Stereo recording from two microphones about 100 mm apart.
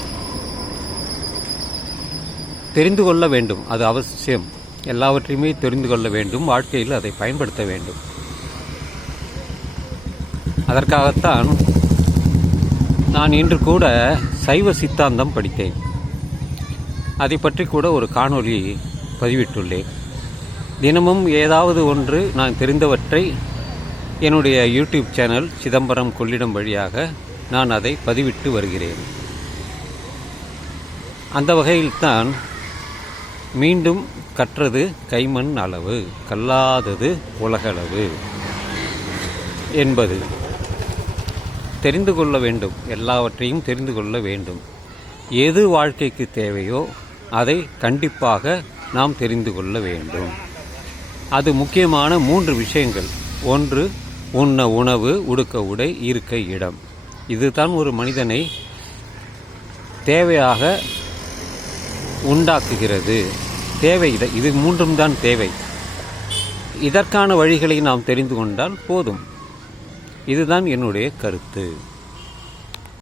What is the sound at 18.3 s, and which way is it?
Speech, 10° left (ahead or behind).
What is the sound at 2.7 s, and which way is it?
Speech, 10° left (ahead or behind).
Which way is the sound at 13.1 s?
5° left (ahead or behind).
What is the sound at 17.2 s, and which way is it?
Speech, centre (ahead or behind).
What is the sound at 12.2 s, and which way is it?
Vehicle, 45° right (ahead or behind).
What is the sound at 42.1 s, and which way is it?
A man's voice, 10° left (ahead or behind).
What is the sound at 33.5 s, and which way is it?
A man's voice, 10° left (ahead or behind).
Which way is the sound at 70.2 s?
15° left (ahead or behind).